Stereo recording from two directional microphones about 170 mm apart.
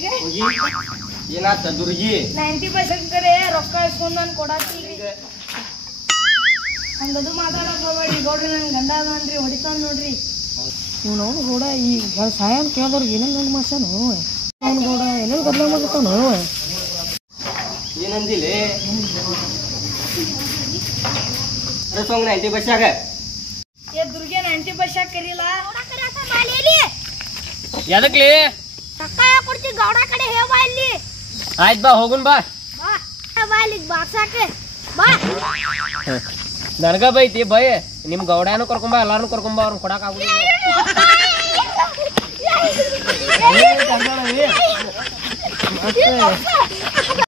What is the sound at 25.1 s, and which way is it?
Speech, 40° right (ahead or behind).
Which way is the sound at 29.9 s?
25° right (ahead or behind).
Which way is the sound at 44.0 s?
Centre (ahead or behind).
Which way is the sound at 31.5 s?
25° right (ahead or behind).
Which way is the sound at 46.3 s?
10° right (ahead or behind).